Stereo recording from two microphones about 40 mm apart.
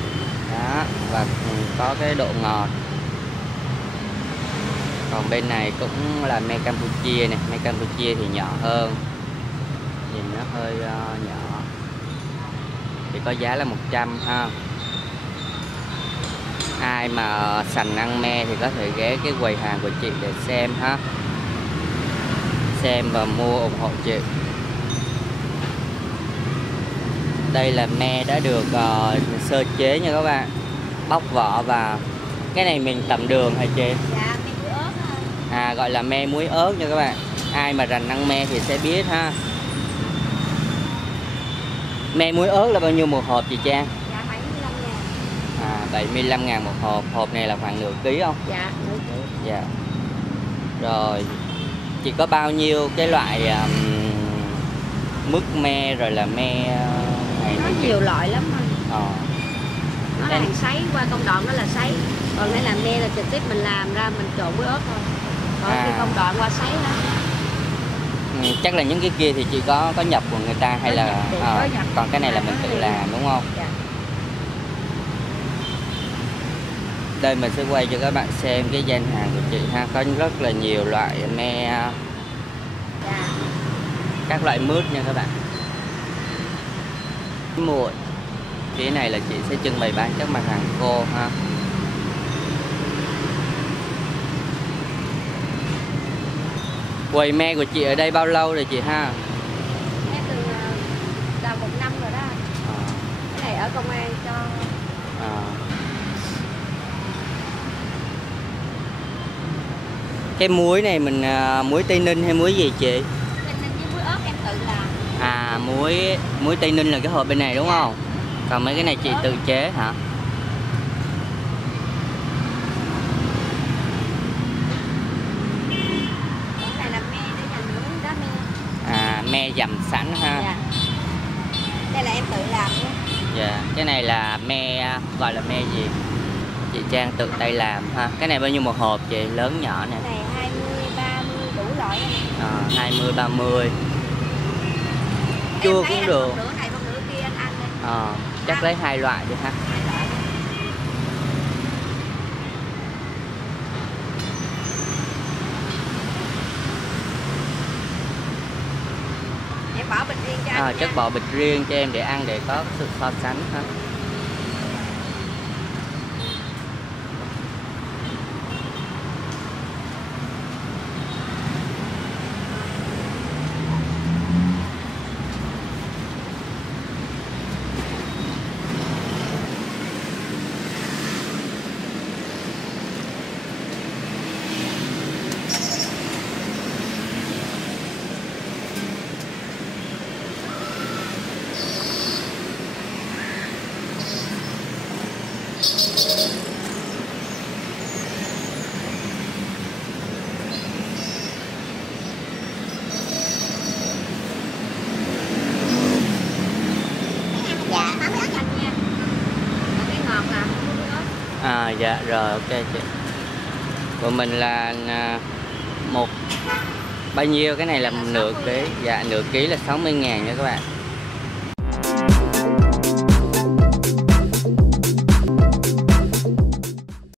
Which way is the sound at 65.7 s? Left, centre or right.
Centre.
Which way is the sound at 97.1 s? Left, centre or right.
Centre.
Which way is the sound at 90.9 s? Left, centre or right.
Centre.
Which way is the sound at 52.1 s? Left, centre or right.
Centre.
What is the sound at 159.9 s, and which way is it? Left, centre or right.
Speech, centre.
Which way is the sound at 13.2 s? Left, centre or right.
Centre.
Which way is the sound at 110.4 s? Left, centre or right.
Centre.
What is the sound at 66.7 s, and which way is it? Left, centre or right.
Speech, centre.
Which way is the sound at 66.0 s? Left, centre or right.
Centre.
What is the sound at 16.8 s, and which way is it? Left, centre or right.
Speech, centre.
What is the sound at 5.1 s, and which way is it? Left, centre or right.
Speech, centre.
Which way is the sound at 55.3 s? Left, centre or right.
Centre.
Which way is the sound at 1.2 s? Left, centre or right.
Centre.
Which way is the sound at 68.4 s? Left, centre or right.
Centre.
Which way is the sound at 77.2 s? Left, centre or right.
Centre.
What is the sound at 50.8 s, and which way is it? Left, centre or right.
Speech, centre.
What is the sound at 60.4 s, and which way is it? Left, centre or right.
Speech, centre.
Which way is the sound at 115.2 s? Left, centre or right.
Centre.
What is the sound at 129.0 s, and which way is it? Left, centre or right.
Speech, centre.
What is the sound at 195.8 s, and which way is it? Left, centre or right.
Vehicle, centre.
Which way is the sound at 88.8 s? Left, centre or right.
Centre.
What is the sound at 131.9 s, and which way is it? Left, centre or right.
Speech, centre.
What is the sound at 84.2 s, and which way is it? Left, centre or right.
Speech, centre.